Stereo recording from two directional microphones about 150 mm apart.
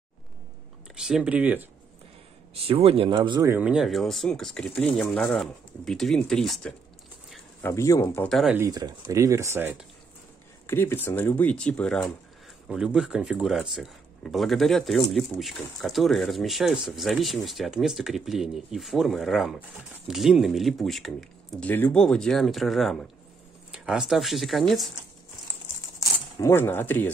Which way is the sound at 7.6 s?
20° left (ahead or behind).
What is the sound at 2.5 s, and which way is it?
Speech, 40° right (ahead or behind).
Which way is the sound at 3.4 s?
10° right (ahead or behind).